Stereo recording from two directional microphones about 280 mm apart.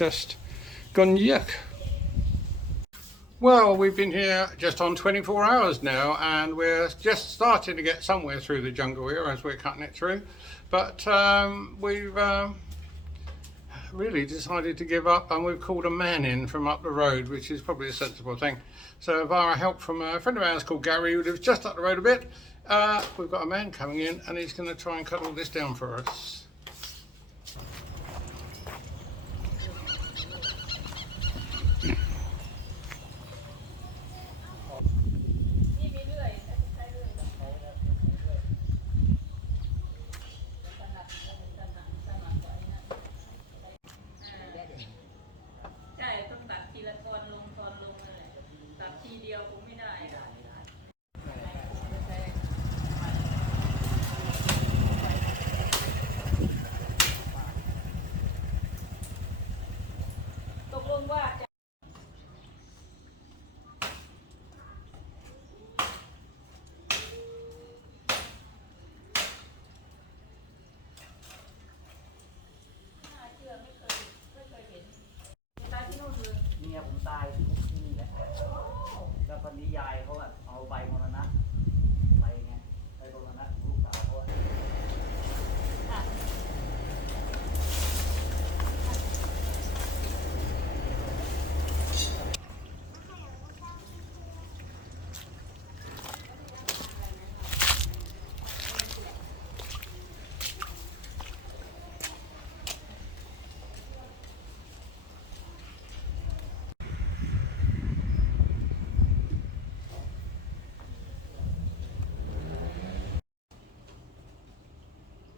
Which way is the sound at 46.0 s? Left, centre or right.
Right.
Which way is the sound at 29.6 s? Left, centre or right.
Centre.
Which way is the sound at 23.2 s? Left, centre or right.
Centre.